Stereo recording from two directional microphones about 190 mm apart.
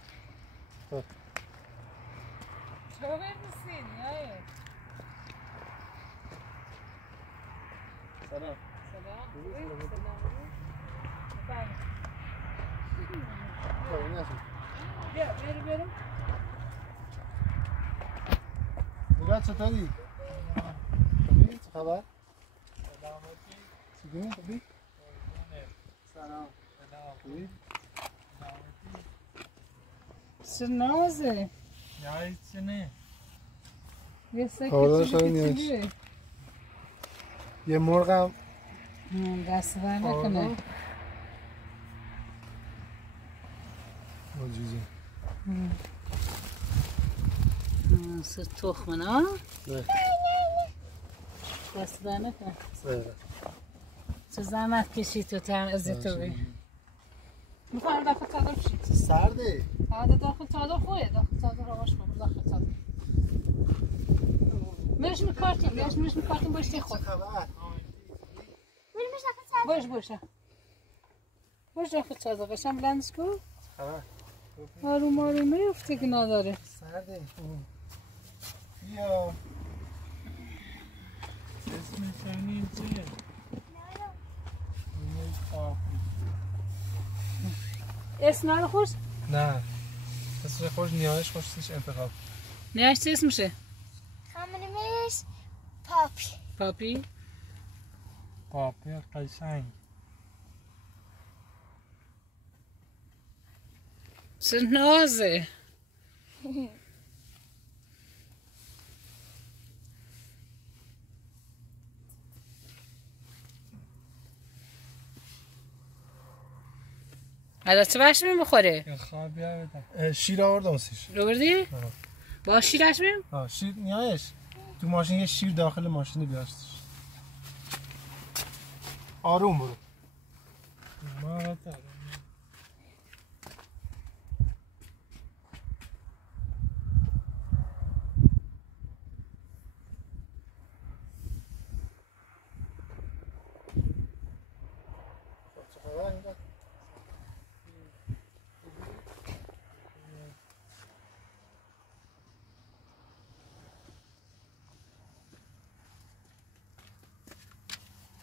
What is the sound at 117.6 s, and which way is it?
Speech, 30° right (ahead or behind).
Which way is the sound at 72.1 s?
5° left (ahead or behind).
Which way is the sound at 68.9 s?
25° right (ahead or behind).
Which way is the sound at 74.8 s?
15° left (ahead or behind).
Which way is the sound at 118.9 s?
60° right (ahead or behind).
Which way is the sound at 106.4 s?
Centre (ahead or behind).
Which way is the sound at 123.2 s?
15° right (ahead or behind).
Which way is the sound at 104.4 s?
55° right (ahead or behind).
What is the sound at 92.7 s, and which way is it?
Speech, 65° right (ahead or behind).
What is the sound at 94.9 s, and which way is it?
Child singing, centre (ahead or behind).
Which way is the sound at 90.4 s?
35° right (ahead or behind).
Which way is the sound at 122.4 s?
70° right (ahead or behind).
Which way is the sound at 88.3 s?
10° right (ahead or behind).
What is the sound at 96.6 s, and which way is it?
Speech, 70° right (ahead or behind).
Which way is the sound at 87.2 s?
65° right (ahead or behind).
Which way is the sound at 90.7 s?
25° right (ahead or behind).